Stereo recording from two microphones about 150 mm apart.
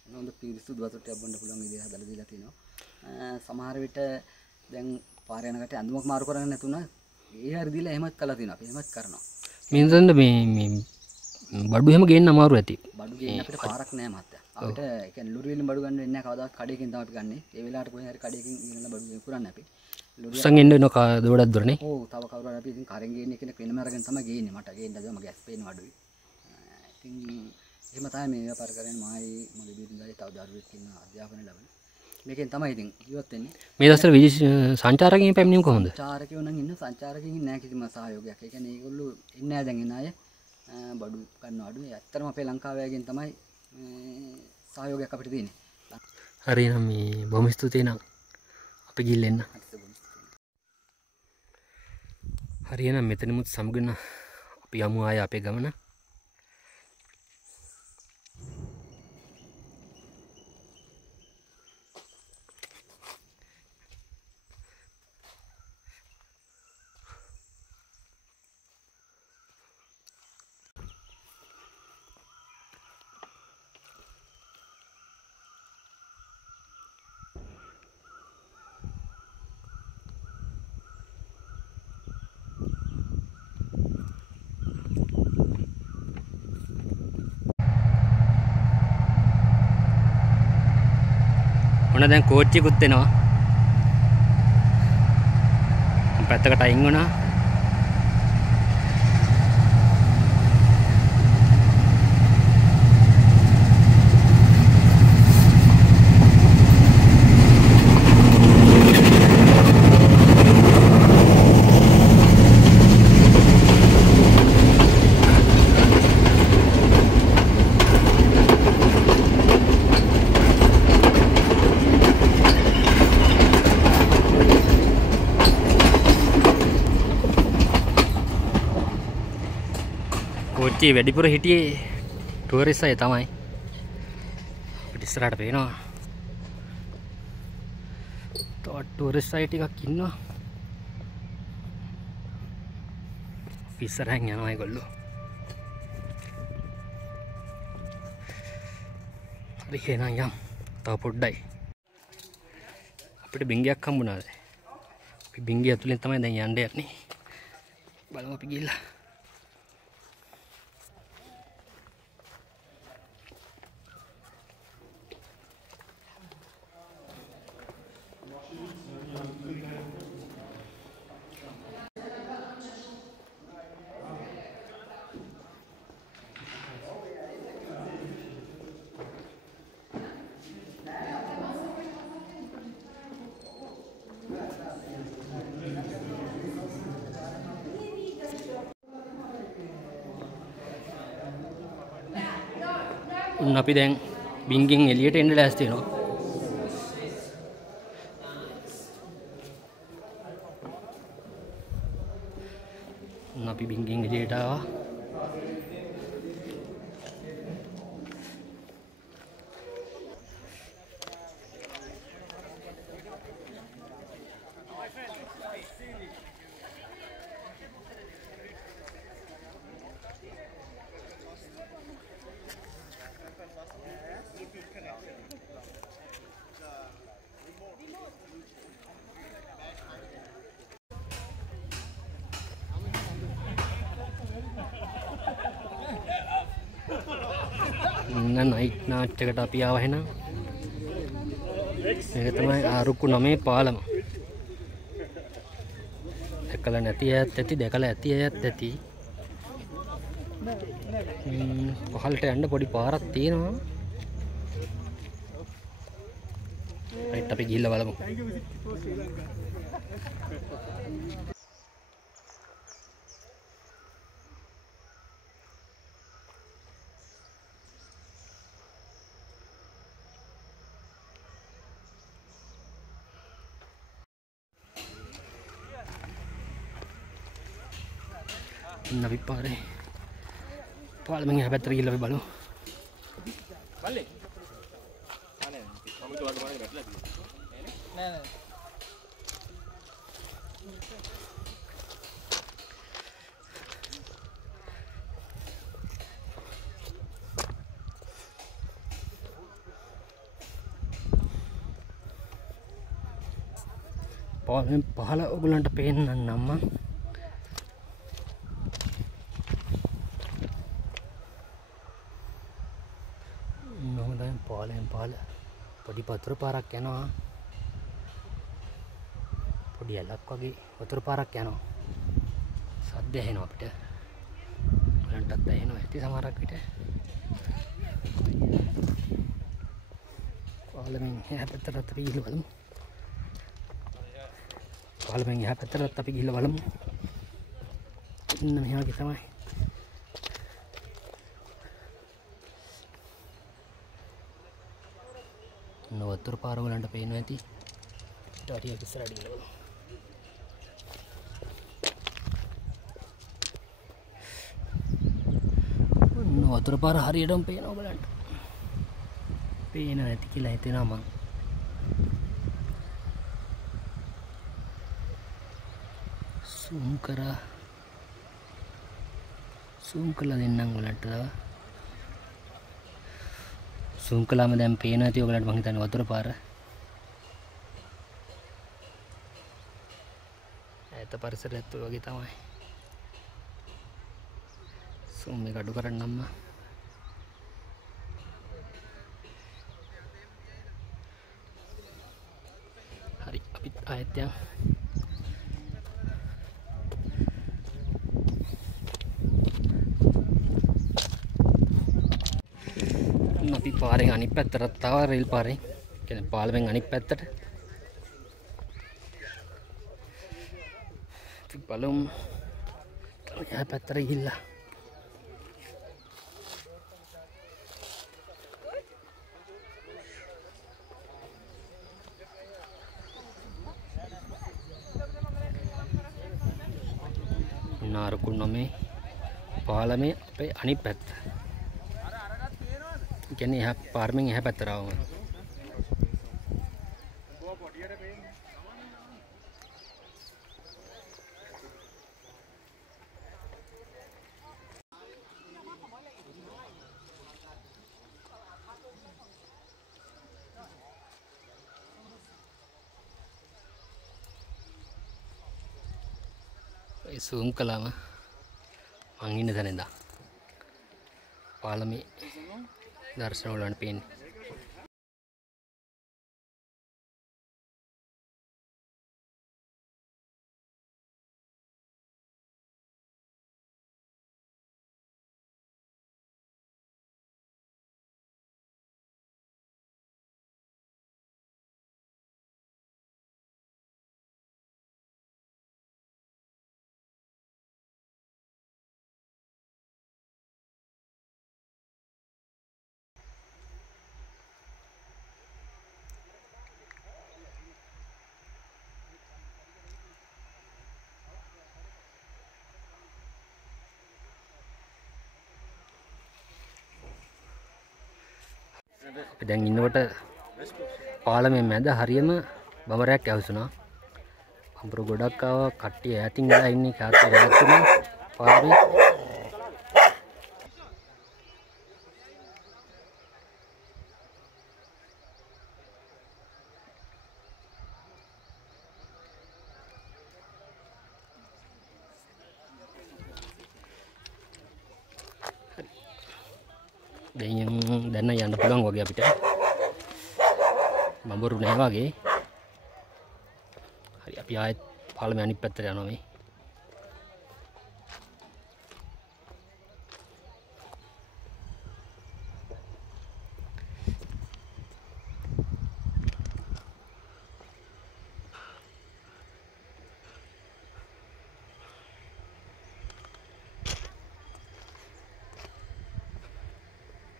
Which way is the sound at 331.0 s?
15° left (ahead or behind).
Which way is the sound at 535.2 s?
10° left (ahead or behind).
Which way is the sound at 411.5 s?
5° left (ahead or behind).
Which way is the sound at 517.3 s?
90° right.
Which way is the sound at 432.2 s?
15° right (ahead or behind).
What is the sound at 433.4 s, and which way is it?
Speech, 5° right (ahead or behind).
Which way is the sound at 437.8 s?
90° right.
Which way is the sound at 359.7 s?
15° left (ahead or behind).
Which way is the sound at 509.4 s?
15° right (ahead or behind).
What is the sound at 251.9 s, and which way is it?
Speech, centre (ahead or behind).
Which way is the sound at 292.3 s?
25° left (ahead or behind).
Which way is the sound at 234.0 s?
40° left (ahead or behind).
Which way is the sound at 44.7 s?
Centre (ahead or behind).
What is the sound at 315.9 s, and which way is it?
Speech, 20° right (ahead or behind).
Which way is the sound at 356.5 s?
25° left (ahead or behind).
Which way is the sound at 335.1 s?
15° left (ahead or behind).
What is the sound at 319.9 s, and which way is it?
Speech, 15° right (ahead or behind).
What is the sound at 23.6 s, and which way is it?
Speech, 5° right (ahead or behind).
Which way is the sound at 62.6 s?
20° left (ahead or behind).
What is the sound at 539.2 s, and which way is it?
Dog, 35° right (ahead or behind).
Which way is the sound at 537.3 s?
Centre (ahead or behind).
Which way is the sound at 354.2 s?
10° left (ahead or behind).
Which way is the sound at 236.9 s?
45° left (ahead or behind).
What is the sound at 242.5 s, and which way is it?
A man's voice, 15° left (ahead or behind).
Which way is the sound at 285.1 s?
35° right (ahead or behind).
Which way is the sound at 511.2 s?
10° right (ahead or behind).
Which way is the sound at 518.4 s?
65° right (ahead or behind).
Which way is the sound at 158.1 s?
5° right (ahead or behind).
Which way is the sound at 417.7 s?
35° right (ahead or behind).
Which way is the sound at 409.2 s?
90° left.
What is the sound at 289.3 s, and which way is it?
Fowl, 25° right (ahead or behind).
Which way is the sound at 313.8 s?
15° right (ahead or behind).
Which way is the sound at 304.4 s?
15° left (ahead or behind).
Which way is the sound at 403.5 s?
Centre (ahead or behind).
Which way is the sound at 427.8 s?
10° right (ahead or behind).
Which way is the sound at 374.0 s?
5° left (ahead or behind).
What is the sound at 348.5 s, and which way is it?
Speech, 90° left.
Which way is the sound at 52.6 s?
5° right (ahead or behind).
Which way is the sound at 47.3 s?
10° right (ahead or behind).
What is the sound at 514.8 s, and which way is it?
Speech, 10° right (ahead or behind).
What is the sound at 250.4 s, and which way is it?
Speech, 60° left (ahead or behind).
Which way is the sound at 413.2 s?
15° left (ahead or behind).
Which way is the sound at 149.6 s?
Centre (ahead or behind).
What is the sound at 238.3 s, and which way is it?
A man's voice, 10° left (ahead or behind).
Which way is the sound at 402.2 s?
15° left (ahead or behind).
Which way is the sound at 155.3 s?
10° right (ahead or behind).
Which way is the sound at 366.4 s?
Centre (ahead or behind).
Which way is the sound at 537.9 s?
Centre (ahead or behind).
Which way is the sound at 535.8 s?
5° right (ahead or behind).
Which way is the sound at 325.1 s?
Centre (ahead or behind).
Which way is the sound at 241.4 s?
45° left (ahead or behind).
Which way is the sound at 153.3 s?
Centre (ahead or behind).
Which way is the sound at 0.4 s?
5° right (ahead or behind).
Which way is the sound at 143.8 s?
5° left (ahead or behind).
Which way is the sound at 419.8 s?
90° right.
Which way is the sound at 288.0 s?
35° left (ahead or behind).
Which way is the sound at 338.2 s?
25° left (ahead or behind).